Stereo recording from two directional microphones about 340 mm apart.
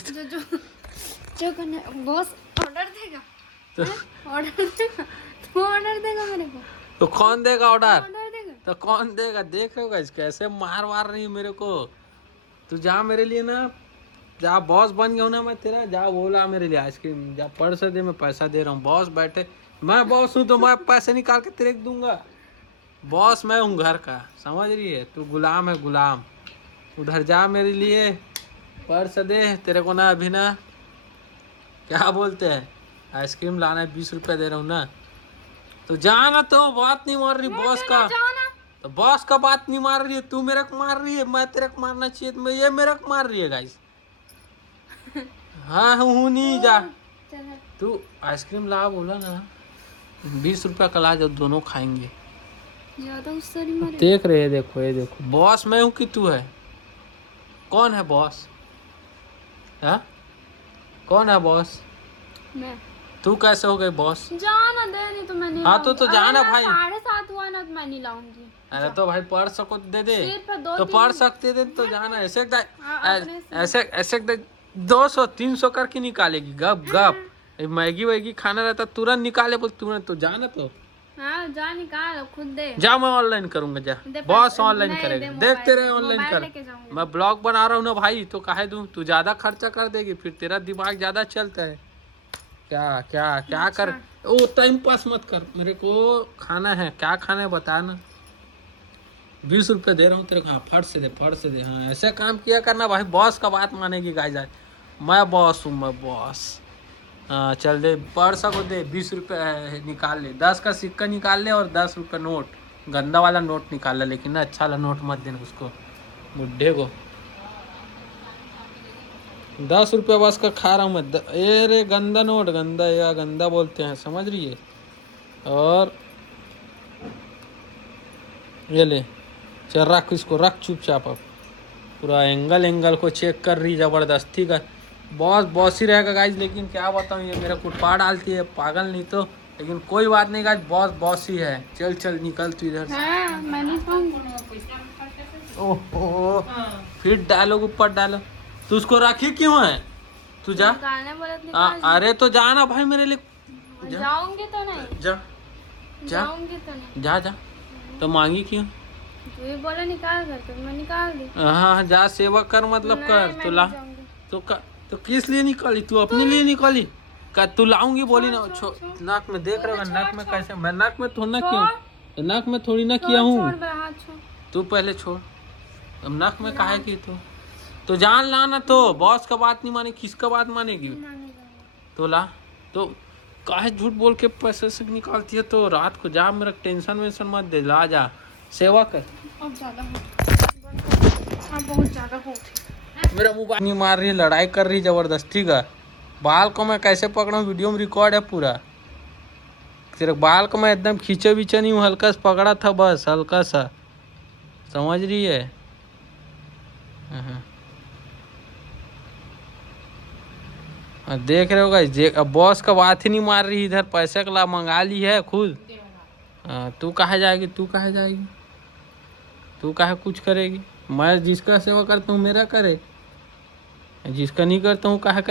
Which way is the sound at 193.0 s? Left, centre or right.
Centre.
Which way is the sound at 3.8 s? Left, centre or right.
Centre.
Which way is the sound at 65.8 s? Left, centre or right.
Left.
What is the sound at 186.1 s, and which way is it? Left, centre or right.
Speech, left.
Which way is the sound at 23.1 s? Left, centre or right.
Left.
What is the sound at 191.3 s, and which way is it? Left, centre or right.
Speech, centre.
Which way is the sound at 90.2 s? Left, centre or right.
Centre.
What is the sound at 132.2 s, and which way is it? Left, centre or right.
Speech, left.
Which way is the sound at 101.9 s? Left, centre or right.
Centre.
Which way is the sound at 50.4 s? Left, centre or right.
Left.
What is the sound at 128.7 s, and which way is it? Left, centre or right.
Speech, centre.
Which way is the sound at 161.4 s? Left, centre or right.
Left.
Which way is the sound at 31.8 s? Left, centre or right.
Centre.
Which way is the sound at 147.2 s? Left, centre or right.
Centre.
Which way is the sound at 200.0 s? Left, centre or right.
Centre.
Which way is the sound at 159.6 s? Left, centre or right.
Centre.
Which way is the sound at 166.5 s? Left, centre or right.
Left.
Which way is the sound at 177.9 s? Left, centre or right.
Centre.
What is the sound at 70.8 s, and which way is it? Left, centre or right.
Speech, left.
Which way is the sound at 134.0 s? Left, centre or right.
Centre.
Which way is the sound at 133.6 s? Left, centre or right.
Left.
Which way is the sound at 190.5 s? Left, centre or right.
Right.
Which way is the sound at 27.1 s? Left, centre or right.
Left.